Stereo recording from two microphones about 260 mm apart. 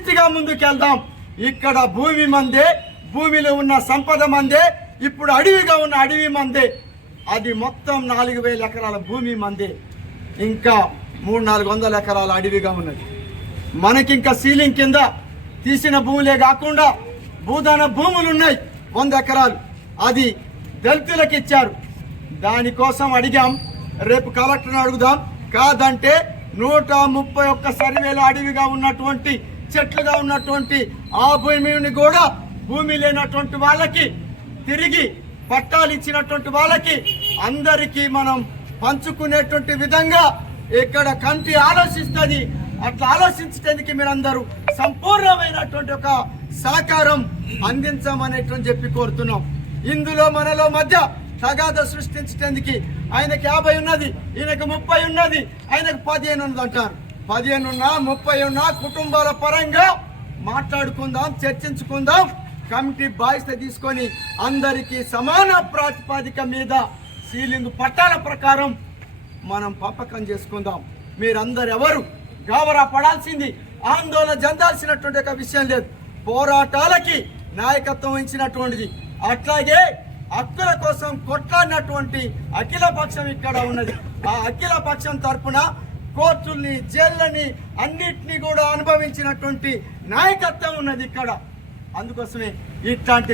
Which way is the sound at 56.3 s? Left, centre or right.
Centre.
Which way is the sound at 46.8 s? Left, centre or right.
Centre.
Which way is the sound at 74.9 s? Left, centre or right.
Centre.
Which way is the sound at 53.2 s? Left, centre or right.
Centre.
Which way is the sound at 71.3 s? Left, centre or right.
Centre.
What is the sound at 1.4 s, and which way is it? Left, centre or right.
A man's voice, centre.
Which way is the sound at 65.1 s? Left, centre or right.
Centre.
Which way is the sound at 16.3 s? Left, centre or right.
Centre.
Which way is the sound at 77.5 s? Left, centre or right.
Centre.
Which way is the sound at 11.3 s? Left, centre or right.
Centre.